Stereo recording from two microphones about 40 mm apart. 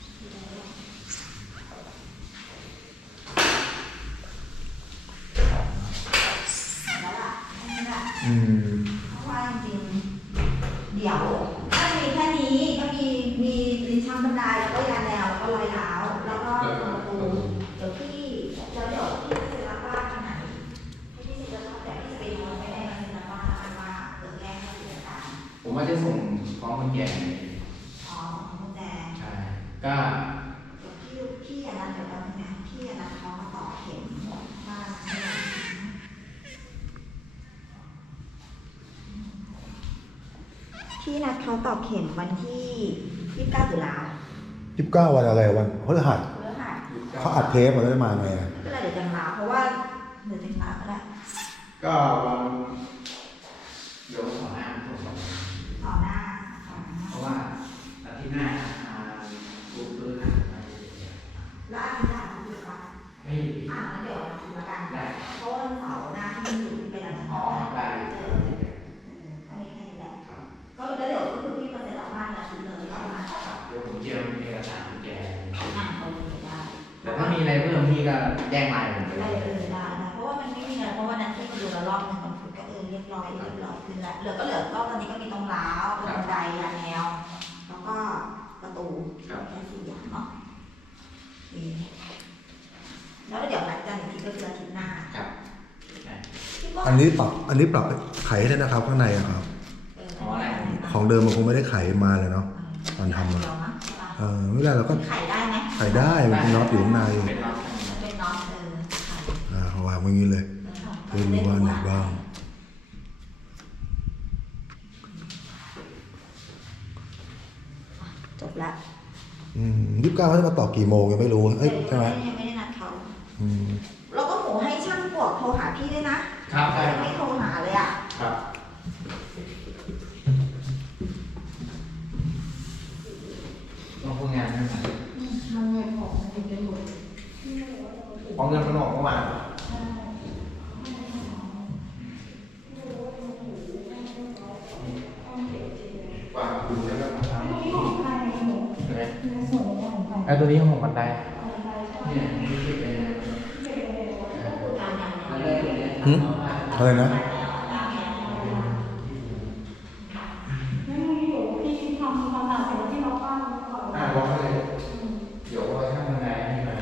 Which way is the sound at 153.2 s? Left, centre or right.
Centre.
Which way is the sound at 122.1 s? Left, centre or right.
Centre.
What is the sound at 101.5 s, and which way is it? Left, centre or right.
Speech, right.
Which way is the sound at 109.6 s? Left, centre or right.
Right.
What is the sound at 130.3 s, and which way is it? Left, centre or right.
Music, right.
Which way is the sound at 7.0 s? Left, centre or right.
Right.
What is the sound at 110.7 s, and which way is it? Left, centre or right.
Music, centre.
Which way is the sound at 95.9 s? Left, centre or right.
Centre.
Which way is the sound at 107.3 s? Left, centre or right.
Centre.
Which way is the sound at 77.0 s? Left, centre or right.
Right.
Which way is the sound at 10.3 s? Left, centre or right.
Right.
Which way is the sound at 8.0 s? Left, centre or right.
Centre.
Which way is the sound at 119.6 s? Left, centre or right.
Right.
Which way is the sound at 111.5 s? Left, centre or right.
Right.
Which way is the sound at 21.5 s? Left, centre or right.
Right.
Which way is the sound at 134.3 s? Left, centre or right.
Right.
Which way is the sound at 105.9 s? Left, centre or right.
Right.